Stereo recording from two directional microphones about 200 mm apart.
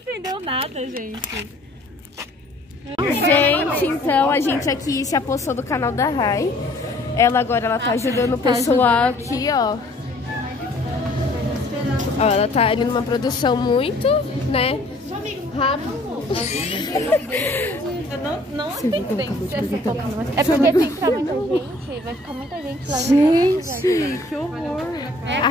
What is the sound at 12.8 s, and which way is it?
A woman's voice, 20° left (ahead or behind).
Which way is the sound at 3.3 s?
10° left (ahead or behind).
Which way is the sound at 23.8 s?
15° left (ahead or behind).